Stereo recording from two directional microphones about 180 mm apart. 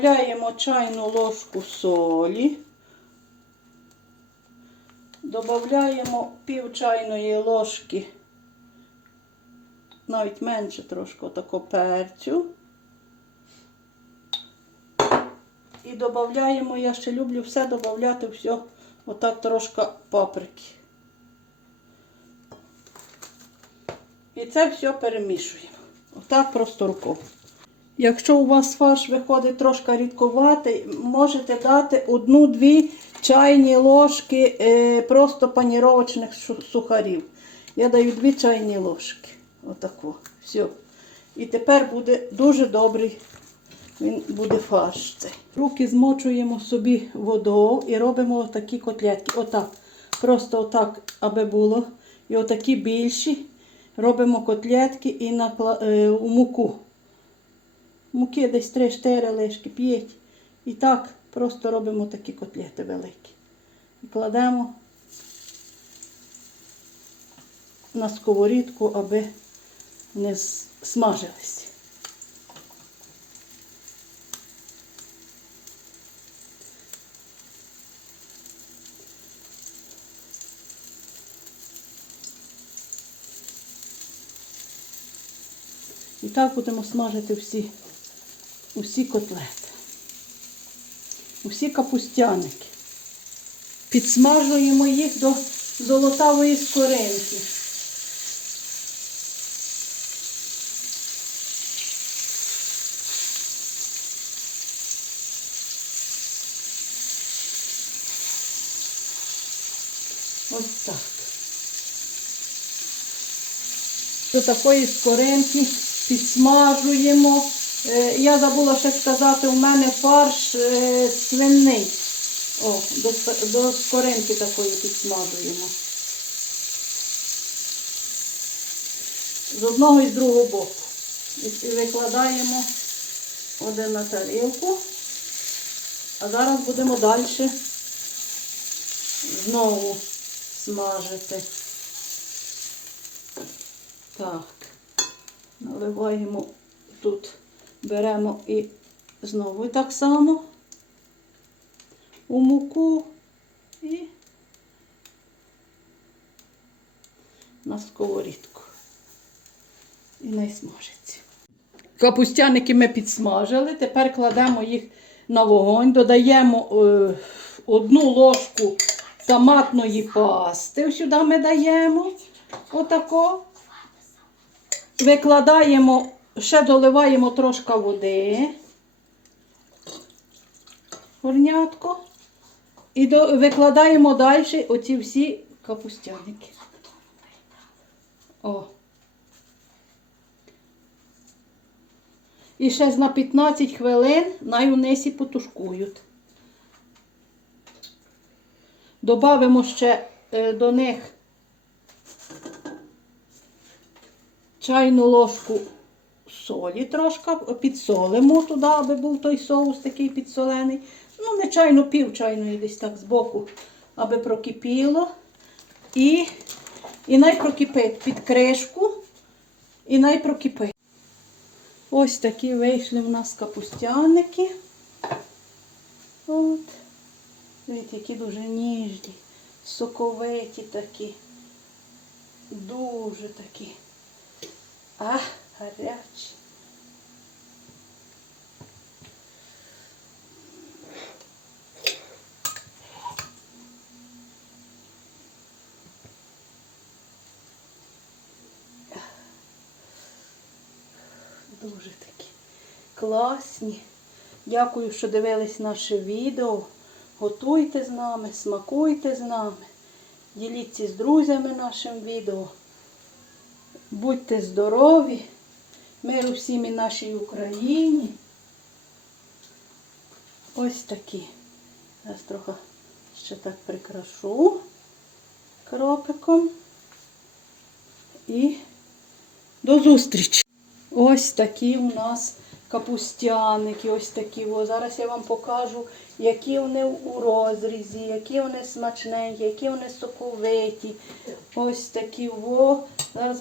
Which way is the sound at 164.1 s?
60° left (ahead or behind).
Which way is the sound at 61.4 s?
35° left (ahead or behind).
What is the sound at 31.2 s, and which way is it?
Speech, 45° left (ahead or behind).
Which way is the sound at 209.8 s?
35° left (ahead or behind).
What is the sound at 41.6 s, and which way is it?
Speech, 40° left (ahead or behind).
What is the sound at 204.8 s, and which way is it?
Speech, 25° left (ahead or behind).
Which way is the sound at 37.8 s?
50° left (ahead or behind).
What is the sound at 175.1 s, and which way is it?
Speech, 35° left (ahead or behind).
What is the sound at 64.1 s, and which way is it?
Speech, 35° left (ahead or behind).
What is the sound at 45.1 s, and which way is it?
Speech, 40° left (ahead or behind).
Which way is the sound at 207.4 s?
35° left (ahead or behind).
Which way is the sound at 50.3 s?
35° left (ahead or behind).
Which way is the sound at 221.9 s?
50° left (ahead or behind).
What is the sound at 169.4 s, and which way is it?
Speech, 40° left (ahead or behind).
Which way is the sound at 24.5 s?
30° left (ahead or behind).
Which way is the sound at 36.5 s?
55° left (ahead or behind).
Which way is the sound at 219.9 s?
35° left (ahead or behind).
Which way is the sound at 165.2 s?
45° left (ahead or behind).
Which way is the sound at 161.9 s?
50° left (ahead or behind).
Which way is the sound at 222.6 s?
70° left (ahead or behind).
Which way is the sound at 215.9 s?
35° left (ahead or behind).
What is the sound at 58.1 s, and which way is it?
Speech, 35° left (ahead or behind).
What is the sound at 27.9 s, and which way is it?
Speech, 60° left (ahead or behind).